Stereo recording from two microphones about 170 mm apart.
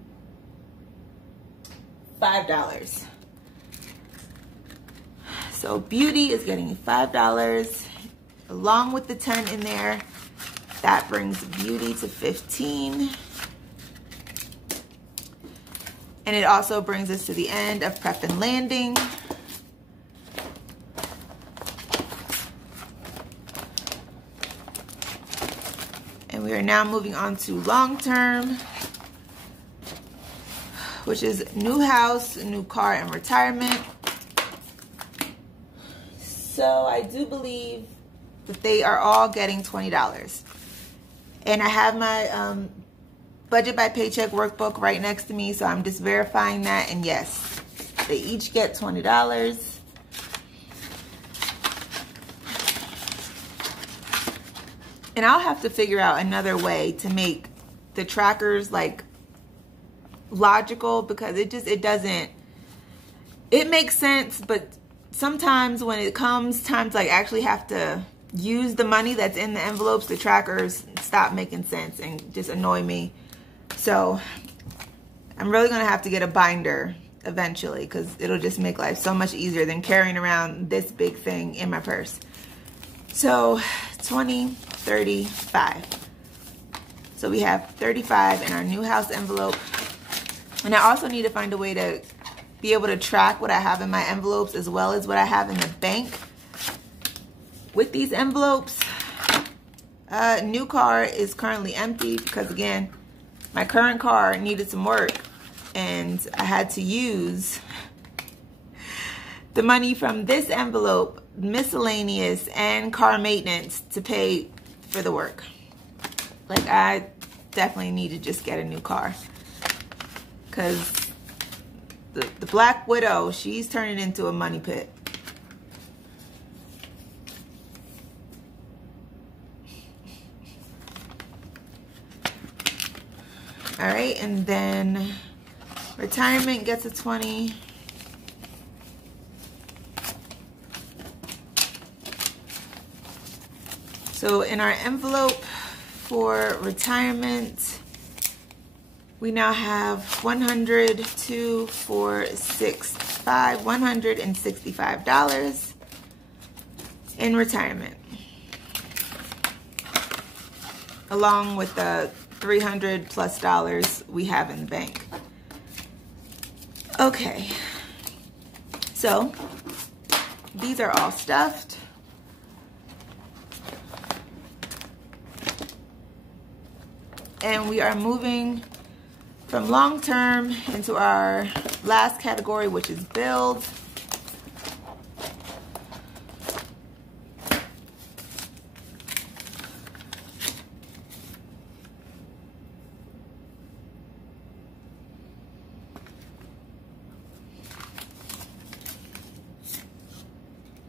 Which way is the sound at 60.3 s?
Centre (ahead or behind).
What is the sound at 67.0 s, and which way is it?
Speech, centre (ahead or behind).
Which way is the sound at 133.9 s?
Centre (ahead or behind).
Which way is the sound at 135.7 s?
Centre (ahead or behind).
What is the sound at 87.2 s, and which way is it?
Speech, centre (ahead or behind).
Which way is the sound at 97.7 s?
10° left (ahead or behind).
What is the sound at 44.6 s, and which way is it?
Speech, centre (ahead or behind).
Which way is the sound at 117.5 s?
Centre (ahead or behind).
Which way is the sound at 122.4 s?
Centre (ahead or behind).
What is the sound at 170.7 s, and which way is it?
Speech, centre (ahead or behind).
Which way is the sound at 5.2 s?
10° right (ahead or behind).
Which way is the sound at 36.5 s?
35° left (ahead or behind).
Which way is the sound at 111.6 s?
Centre (ahead or behind).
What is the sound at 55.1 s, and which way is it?
Speech, centre (ahead or behind).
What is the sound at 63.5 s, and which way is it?
Speech, centre (ahead or behind).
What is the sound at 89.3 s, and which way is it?
Speech, centre (ahead or behind).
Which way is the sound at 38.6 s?
10° left (ahead or behind).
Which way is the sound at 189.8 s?
5° right (ahead or behind).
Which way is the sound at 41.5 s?
Centre (ahead or behind).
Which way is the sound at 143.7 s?
5° right (ahead or behind).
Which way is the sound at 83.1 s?
Centre (ahead or behind).